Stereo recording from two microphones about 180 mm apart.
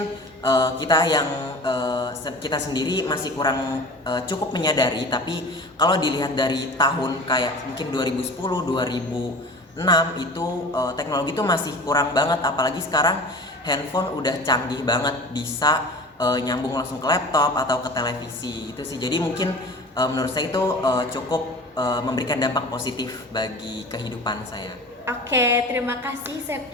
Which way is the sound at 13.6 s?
20° left (ahead or behind).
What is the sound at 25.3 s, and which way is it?
A woman's voice, 15° right (ahead or behind).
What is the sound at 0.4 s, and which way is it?
Speech, 25° left (ahead or behind).